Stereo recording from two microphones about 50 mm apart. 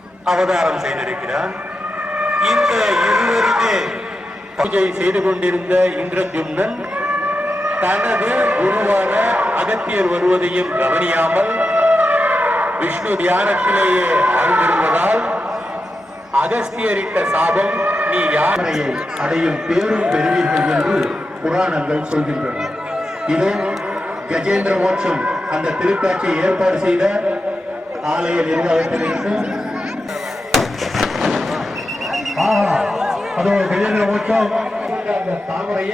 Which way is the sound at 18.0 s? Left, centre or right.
Right.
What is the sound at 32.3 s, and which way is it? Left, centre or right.
A man's voice, centre.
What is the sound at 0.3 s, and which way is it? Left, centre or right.
Speech, centre.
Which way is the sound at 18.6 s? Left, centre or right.
Centre.